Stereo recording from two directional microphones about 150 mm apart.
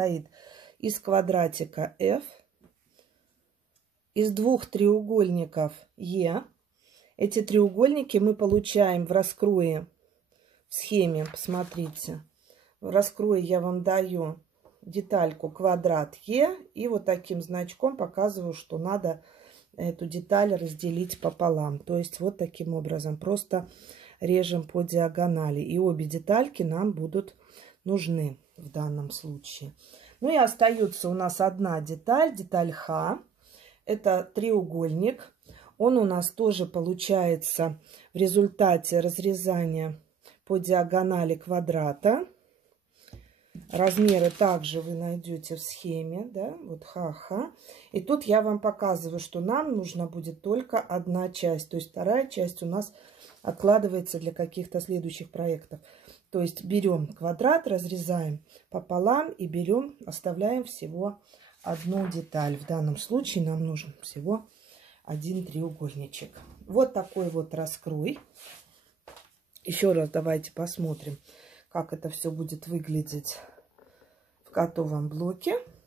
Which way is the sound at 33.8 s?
40° right (ahead or behind).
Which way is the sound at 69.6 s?
10° right (ahead or behind).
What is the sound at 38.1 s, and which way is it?
Speech, 35° right (ahead or behind).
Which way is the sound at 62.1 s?
25° right (ahead or behind).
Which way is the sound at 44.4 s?
40° right (ahead or behind).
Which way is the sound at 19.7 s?
40° right (ahead or behind).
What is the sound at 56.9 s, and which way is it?
Speech, 40° right (ahead or behind).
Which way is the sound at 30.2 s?
35° right (ahead or behind).